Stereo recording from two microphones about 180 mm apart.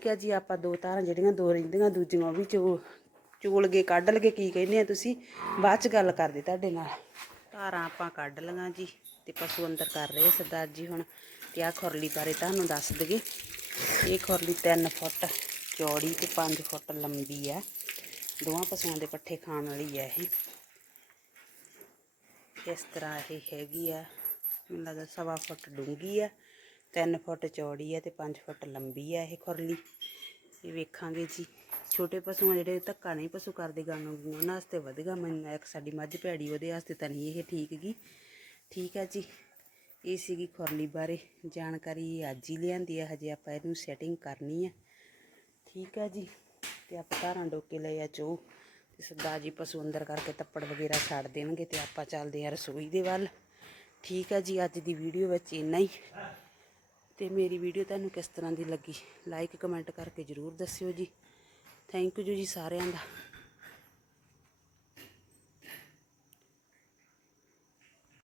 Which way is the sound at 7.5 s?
Centre (ahead or behind).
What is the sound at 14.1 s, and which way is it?
Speech, 25° left (ahead or behind).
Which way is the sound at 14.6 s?
10° left (ahead or behind).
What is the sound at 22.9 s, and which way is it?
Speech, 5° right (ahead or behind).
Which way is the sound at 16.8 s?
5° left (ahead or behind).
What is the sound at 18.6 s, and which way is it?
Speech, centre (ahead or behind).